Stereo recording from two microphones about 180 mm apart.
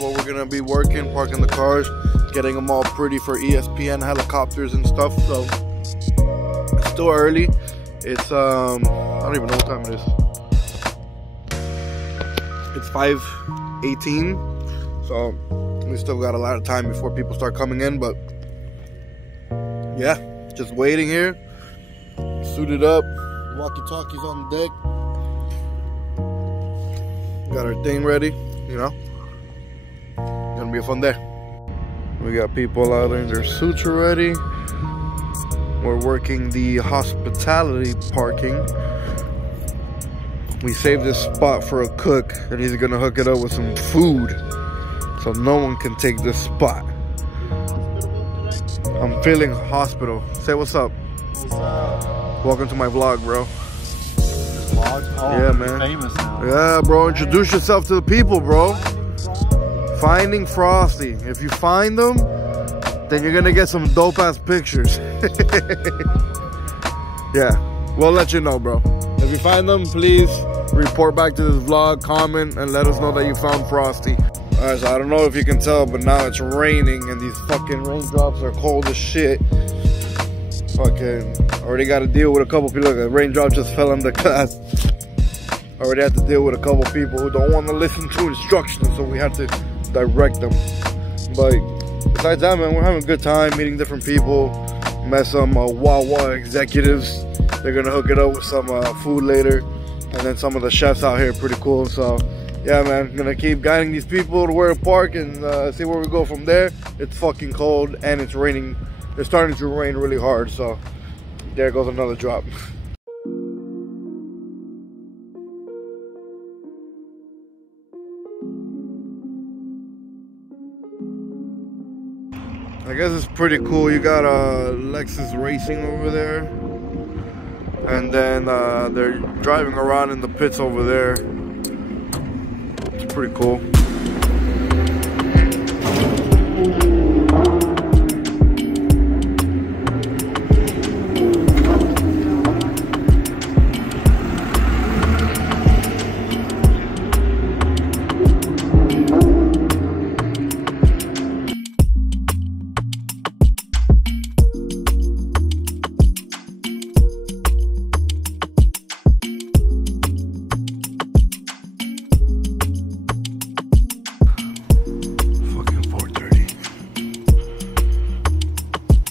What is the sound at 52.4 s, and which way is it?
Speech, 15° left (ahead or behind).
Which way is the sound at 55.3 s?
10° left (ahead or behind).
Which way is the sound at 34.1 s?
Centre (ahead or behind).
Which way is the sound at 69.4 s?
40° left (ahead or behind).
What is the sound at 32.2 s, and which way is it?
Speech, 10° left (ahead or behind).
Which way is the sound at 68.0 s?
Centre (ahead or behind).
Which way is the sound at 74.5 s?
Centre (ahead or behind).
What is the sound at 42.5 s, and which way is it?
Speech, 15° left (ahead or behind).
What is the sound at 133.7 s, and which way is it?
Music, centre (ahead or behind).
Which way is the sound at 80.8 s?
Centre (ahead or behind).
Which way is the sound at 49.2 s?
5° left (ahead or behind).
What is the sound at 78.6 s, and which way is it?
Music, centre (ahead or behind).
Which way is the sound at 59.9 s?
20° left (ahead or behind).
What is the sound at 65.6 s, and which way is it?
Speech, 5° left (ahead or behind).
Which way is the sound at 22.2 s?
5° right (ahead or behind).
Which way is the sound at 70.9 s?
20° left (ahead or behind).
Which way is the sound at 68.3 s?
20° left (ahead or behind).